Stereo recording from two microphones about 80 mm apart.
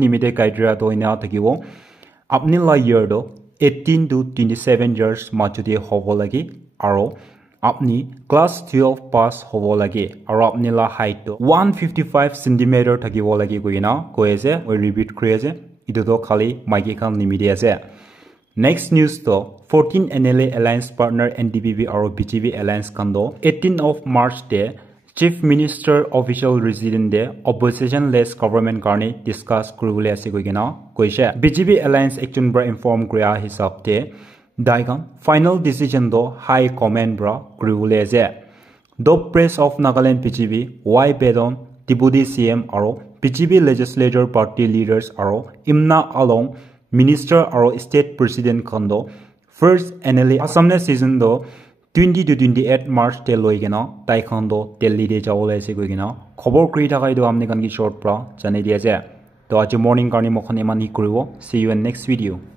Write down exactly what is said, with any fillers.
Nimite kaidra to ina thakibo. Apni la year do eighteen to twenty-seven years majudi hobo lagi aro apni class twelve pass hobo lagi aro apni la height do one fifty-five centimeter thakibo lagi koina koise we repeat kriase idu do khali maiki khan nimite ase. Next news to fourteen N L A alliance partner N D P B aro B J P alliance kando eighteenth of March de Chief Minister official resident de opposition less government karne discuss kuribole ase koigena koise. B J P alliance action bra inform kria hisab te daigan final decision do high command bra kuribole ase. The press of Nagaland B J P Y Bedon Deputy C M aro B J P legislature party leaders aro Imna along minister aro state president kando first N L A Assam season do twenty to twenty-eight March te loigena tai khando Delhi de jawole ase koigena khobor kri thakai do amne kan ki short pra jane dia je to aji morning karni mokhon eman hi kuribo. See you in next video.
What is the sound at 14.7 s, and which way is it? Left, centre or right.
Speech, right.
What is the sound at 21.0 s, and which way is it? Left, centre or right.
A man's voice, right.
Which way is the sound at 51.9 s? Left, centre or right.
Right.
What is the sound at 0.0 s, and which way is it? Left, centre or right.
Speech, right.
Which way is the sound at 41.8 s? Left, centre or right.
Right.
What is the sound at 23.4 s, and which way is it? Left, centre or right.
A man's voice, right.